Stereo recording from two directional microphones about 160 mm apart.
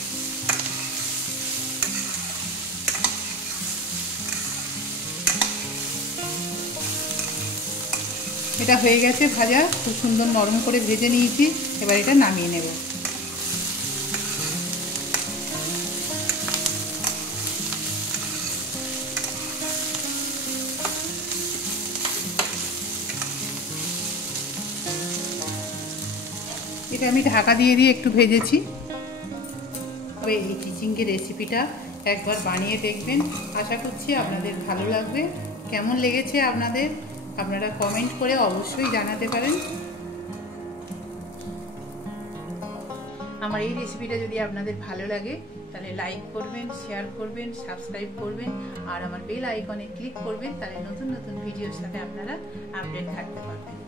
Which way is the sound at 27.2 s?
85° left.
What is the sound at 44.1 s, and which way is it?
Speech, 5° left (ahead or behind).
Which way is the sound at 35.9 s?
65° left (ahead or behind).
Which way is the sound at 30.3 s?
65° left (ahead or behind).